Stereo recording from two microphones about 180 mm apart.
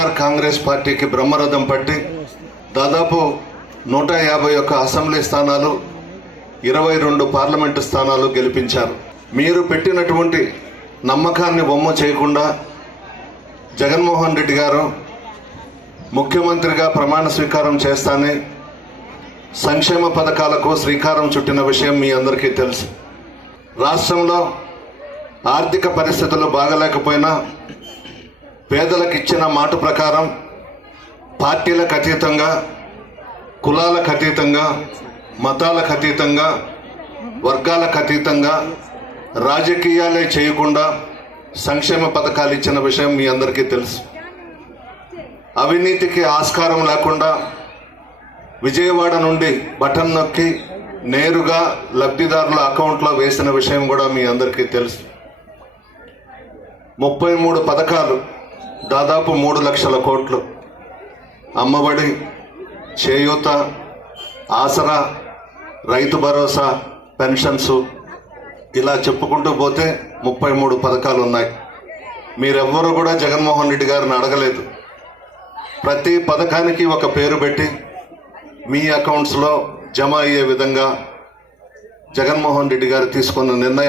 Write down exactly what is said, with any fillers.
కాంగ్రెస్ పార్టీకి బ్రహ్మరథం పట్టి దాదాపు నూట యాభై ఒక్క అసెంబ్లీ స్థానాలు, ఇరవై రెండు పార్లమెంటు స్థానాలు గెలిపించారు. మీరు పెట్టినటువంటి నమ్మకాన్ని బొమ్మ చేయకుండా జగన్మోహన్ రెడ్డి గారు ముఖ్యమంత్రిగా ప్రమాణ స్వీకారం చేస్తానే సంక్షేమ పథకాలకు శ్రీకారం చుట్టిన విషయం మీ అందరికీ తెలుసు. రాష్ట్రంలో ఆర్థిక పరిస్థితులు బాగలేకపోయినా పేదలకు ఇచ్చిన మాట ప్రకారం పార్టీలకు అతీతంగా, కులాలకు అతీతంగా, మతాలకు అతీతంగా, వర్గాలకు అతీతంగా రాజకీయాలే చేయకుండా సంక్షేమ పథకాలు ఇచ్చిన విషయం మీ అందరికీ తెలుసు. అవినీతికి ఆస్కారం లేకుండా విజయవాడ నుండి బటన్ నొక్కి నేరుగా లబ్ధిదారుల అకౌంట్లో వేసిన విషయం కూడా మీ అందరికీ తెలుసు. ముప్పై మూడు పథకాలు, దాదాపు మూడు లక్షల కోట్లు, అమ్మఒడి, చేయూత, ఆసరా, రైతు భరోసా, పెన్షన్స్, ఇలా చెప్పుకుంటూ పోతే ముప్పై మూడు పథకాలు ఉన్నాయి. మీరెవ్వరూ కూడా జగన్మోహన్ రెడ్డి గారిని అడగలేదు. ప్రతి పథకానికి ఒక పేరు పెట్టి మీ అకౌంట్స్లో జమ అయ్యే విధంగా జగన్మోహన్ రెడ్డి గారు తీసుకున్న నిర్ణయం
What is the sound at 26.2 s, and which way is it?
A man's voice, centre (ahead or behind).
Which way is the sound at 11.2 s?
15° right (ahead or behind).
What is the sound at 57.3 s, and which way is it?
Speech, 20° right (ahead or behind).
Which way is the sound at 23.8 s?
Centre (ahead or behind).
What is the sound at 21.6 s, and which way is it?
A man's voice, 20° right (ahead or behind).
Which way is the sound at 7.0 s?
15° right (ahead or behind).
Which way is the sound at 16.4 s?
15° right (ahead or behind).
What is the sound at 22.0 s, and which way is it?
A man's voice, centre (ahead or behind).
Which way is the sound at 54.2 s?
15° right (ahead or behind).